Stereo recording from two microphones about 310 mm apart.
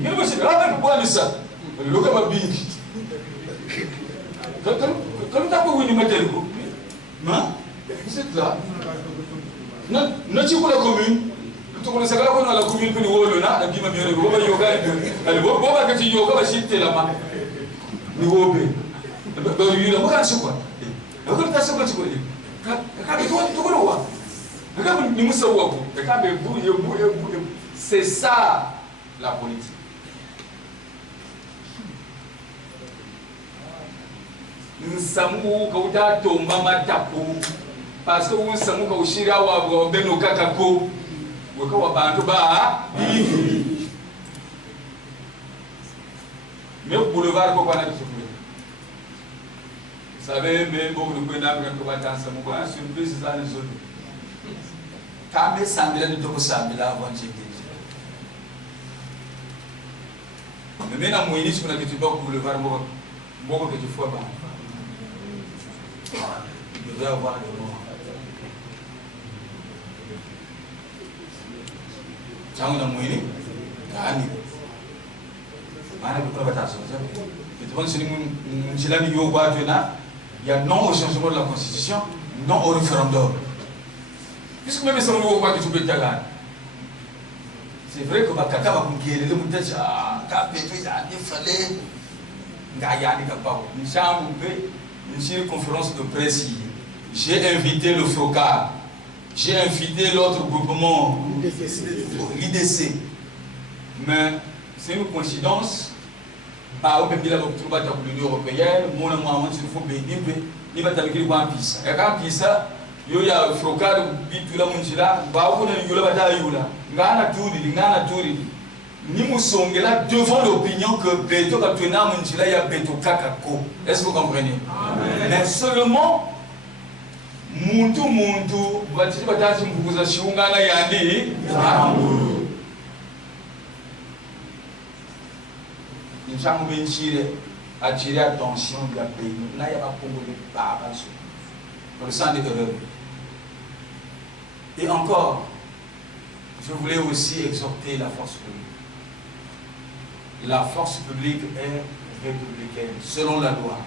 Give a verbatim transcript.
Ngene basi raba kubwanisa loka mabingi. Kan kan ta ko wini matel ko. Ma? C'est là. Na na ci ko la commune. To ko sagala ko na la commune ko ni wolo na da bima biyo ko ba yoga ali bo bo ba ka ci yoga ba ci tela ma. Ni wobe. Ba yu na mo kan ci ko. Da ko ta ci ko ci ko. Ka ka to to ko wa. Da ka ni musa wa ko. Da ka be bu ye bu ye bu. C'est ça la politique. Nsamu kauta tomba matapu parce que unsamu kaushira wa beno kakako weka wa bantu ba bibi mais boulevard ko bana tsukwe savez mais bon le kwenda ko bata nsamu ko surprise za ni zoto kambe sambila ni toko sambila avant chekete mais na moyeni kuna kitu ba boulevard mo mboko ke tu fois ba. Je veux avoir le mot. Jangan nak muini, kani. Mana kita batas saja. Kita pun sini menjelani yoga tu na. Il y a non au changement de la constitution, non au référendum. Puisque même si on ne voit pas que tu peux t'agarrer. C'est vrai que Bakaka va conquérir le monde. Ah, quand tu es à défaler, Gaïa n'est pas. Nous sommes un peu. Une conférence de presse, j'ai invité le FOCA, j'ai invité l'autre groupement, l'I D C. Mais c'est une coïncidence. Bah, on peut dire que l'Union européenne, mon amour, il faut bénir, il va t'aller voir un pisse. Et quand pisse, il y a le FOCA, il y a le Munchila, bah, on a eu le bataille, il y a tout, il y a tout. Nous sommes là devant l'opinion que Beto Katuna Munchila y a Beto Kakako. Est-ce que vous comprenez? Amen. Mais seulement, Muntu Muntu, va dire que tu as une position, tu as dit, nous avons attiré l'attention de la pays. Là, il n'y a pas de baba. On le sent des erreurs. Et encore, je voulais aussi exhorter la force publique. La force publique est républicaine, selon la loi.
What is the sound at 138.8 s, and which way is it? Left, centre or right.
A man's voice, centre.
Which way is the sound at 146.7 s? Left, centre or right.
Centre.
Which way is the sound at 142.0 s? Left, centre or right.
Centre.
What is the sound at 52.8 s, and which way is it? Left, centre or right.
A man's voice, centre.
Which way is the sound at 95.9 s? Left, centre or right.
Centre.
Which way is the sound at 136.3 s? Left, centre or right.
Centre.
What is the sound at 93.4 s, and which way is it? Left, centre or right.
A man's voice, right.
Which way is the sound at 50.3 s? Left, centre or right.
Centre.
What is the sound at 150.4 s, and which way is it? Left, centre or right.
A man's voice, centre.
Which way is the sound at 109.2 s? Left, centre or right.
Right.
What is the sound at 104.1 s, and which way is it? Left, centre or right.
A man's voice, centre.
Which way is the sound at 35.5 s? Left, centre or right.
Right.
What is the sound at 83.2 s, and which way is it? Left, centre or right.
A man's voice, right.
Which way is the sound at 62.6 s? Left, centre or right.
Right.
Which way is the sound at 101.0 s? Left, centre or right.
Right.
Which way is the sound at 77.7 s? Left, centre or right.
Centre.